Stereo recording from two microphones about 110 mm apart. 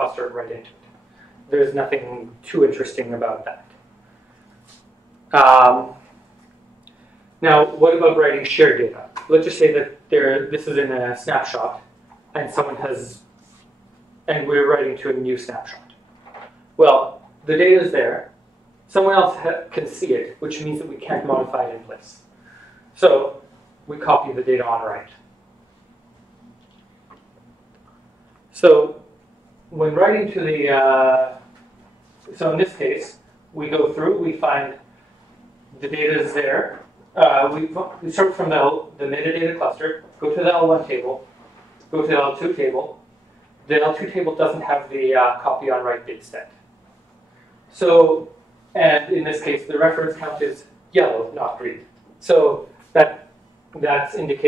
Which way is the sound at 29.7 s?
20° right (ahead or behind).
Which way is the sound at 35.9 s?
Centre (ahead or behind).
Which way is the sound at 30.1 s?
Centre (ahead or behind).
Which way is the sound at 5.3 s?
10° right (ahead or behind).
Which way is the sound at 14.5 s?
Centre (ahead or behind).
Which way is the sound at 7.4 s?
10° right (ahead or behind).